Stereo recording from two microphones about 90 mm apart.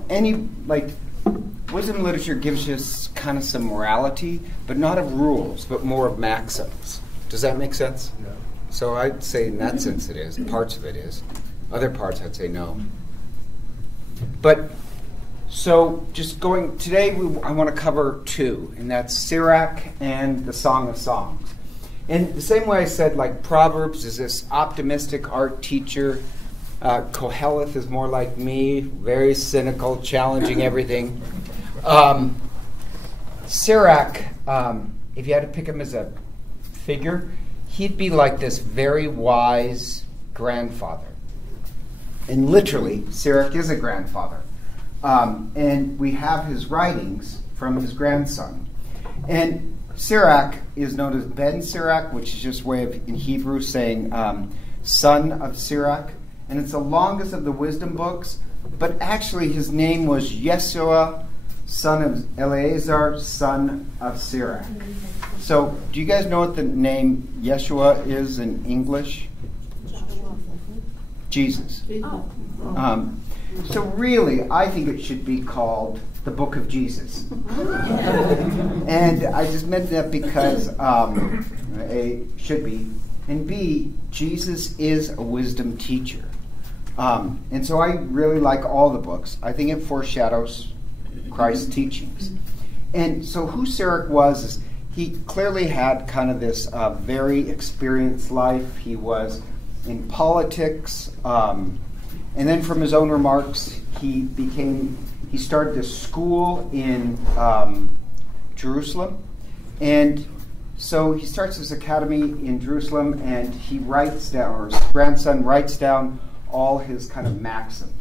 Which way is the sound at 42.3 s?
5° right (ahead or behind).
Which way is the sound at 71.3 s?
10° left (ahead or behind).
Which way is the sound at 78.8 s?
10° left (ahead or behind).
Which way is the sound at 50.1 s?
5° left (ahead or behind).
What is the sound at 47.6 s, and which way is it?
A man's voice, 15° left (ahead or behind).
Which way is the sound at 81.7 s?
10° left (ahead or behind).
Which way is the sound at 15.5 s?
Centre (ahead or behind).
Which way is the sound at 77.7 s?
35° left (ahead or behind).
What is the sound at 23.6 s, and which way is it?
A man's voice, centre (ahead or behind).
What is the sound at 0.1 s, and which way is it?
Speech, 10° left (ahead or behind).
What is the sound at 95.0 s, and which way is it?
Speech, 5° left (ahead or behind).